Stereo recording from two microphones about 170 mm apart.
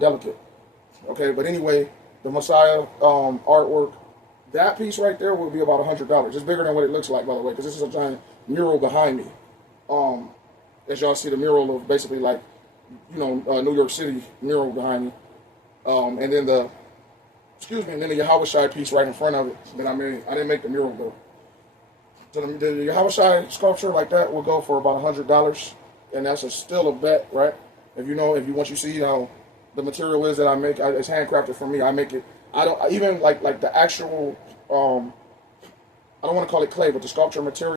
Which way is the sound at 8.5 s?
60° right (ahead or behind).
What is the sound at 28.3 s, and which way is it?
A man's voice, 40° right (ahead or behind).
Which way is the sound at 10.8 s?
55° right (ahead or behind).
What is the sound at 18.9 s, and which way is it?
A man's voice, 45° right (ahead or behind).